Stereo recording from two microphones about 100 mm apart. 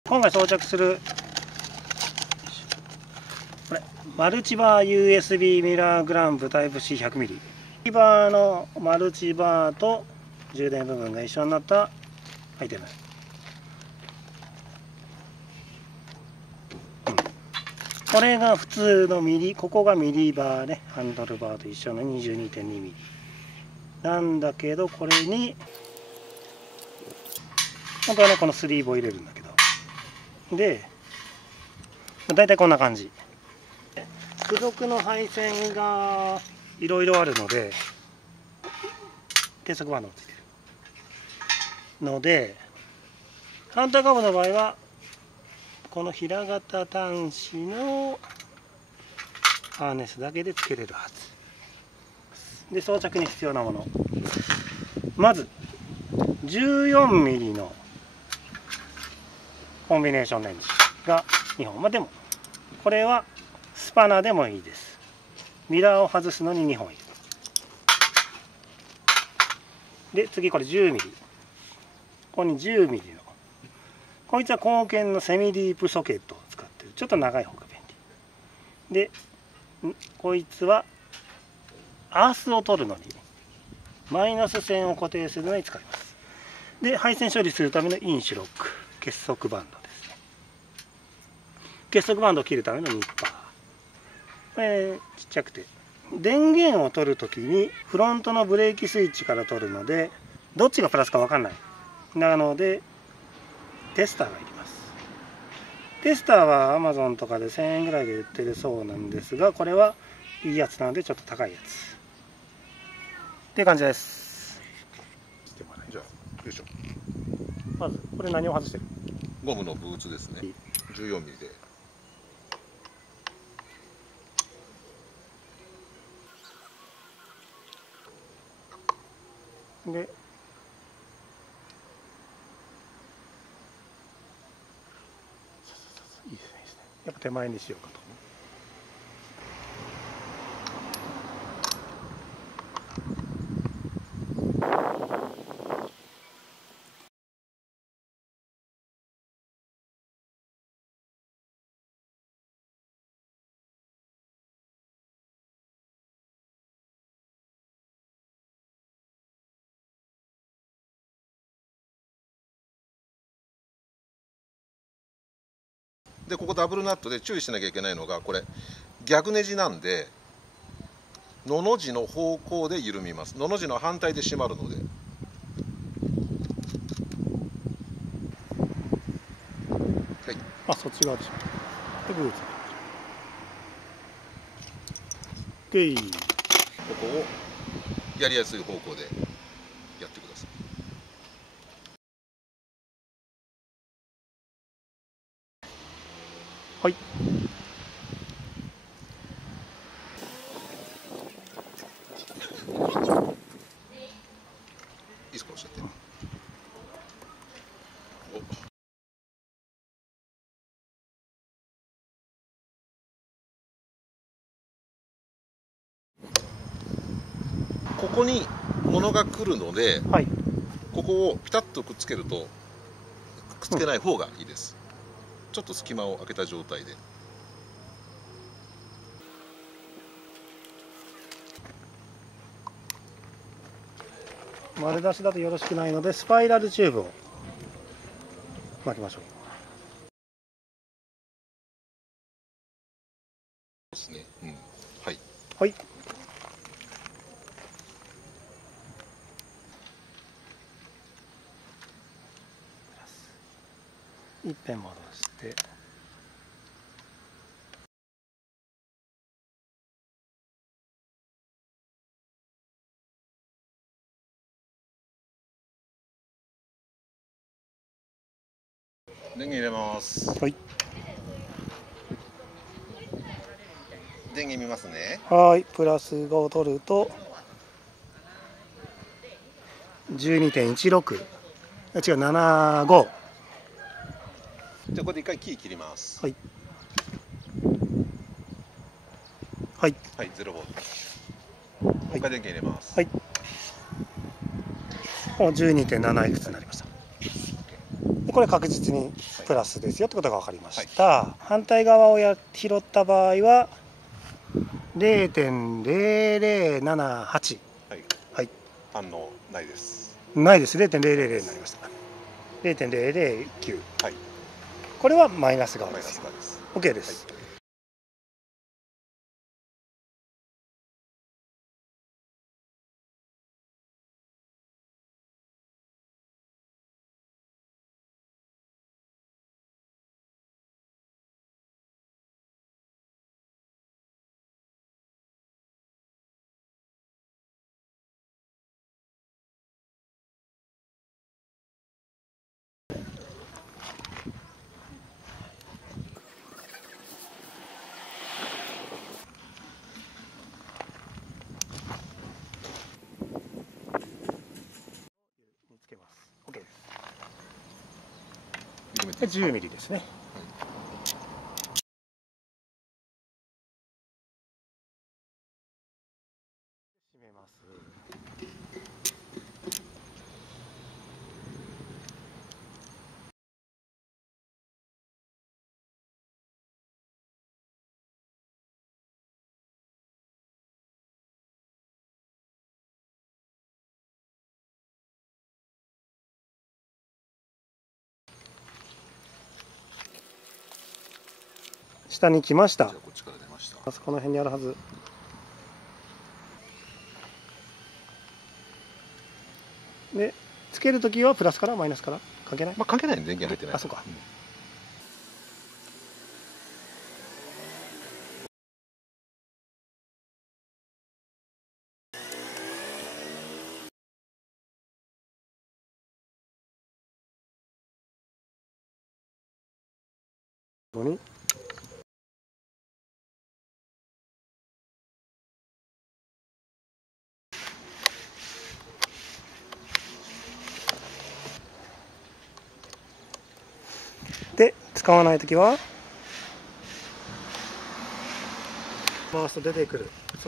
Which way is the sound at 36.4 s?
35° right (ahead or behind).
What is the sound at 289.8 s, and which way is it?
Speech, 10° right (ahead or behind).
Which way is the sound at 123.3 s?
Centre (ahead or behind).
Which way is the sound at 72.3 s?
20° right (ahead or behind).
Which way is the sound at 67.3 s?
5° left (ahead or behind).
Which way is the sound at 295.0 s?
20° right (ahead or behind).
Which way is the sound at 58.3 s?
10° left (ahead or behind).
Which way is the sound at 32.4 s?
45° right (ahead or behind).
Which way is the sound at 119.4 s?
15° left (ahead or behind).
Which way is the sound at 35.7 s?
55° right (ahead or behind).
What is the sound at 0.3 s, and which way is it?
Speech, 40° right (ahead or behind).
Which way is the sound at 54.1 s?
25° right (ahead or behind).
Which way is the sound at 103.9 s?
25° right (ahead or behind).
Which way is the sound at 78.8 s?
15° right (ahead or behind).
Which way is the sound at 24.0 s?
40° right (ahead or behind).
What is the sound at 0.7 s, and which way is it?
Speech, 50° right (ahead or behind).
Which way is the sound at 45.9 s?
35° right (ahead or behind).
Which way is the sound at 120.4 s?
30° left (ahead or behind).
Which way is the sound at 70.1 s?
15° right (ahead or behind).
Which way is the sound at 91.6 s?
15° right (ahead or behind).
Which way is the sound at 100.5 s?
35° right (ahead or behind).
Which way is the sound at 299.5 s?
5° right (ahead or behind).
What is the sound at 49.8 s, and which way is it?
Speech, 30° right (ahead or behind).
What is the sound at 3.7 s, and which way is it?
Speech, 50° right (ahead or behind).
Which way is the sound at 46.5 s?
35° right (ahead or behind).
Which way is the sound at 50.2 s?
40° right (ahead or behind).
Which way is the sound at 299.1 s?
20° right (ahead or behind).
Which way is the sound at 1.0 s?
35° right (ahead or behind).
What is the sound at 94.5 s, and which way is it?
Speech, 20° right (ahead or behind).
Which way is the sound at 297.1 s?
20° right (ahead or behind).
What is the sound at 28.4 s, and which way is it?
Speech, 35° right (ahead or behind).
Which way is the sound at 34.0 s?
30° right (ahead or behind).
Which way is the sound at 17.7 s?
20° right (ahead or behind).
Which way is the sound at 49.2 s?
Centre (ahead or behind).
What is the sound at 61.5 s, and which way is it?
Speech, 15° right (ahead or behind).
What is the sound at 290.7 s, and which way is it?
Speech, 20° right (ahead or behind).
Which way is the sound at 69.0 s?
10° left (ahead or behind).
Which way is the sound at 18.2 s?
40° right (ahead or behind).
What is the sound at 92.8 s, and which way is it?
Speech, 10° left (ahead or behind).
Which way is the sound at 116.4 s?
15° left (ahead or behind).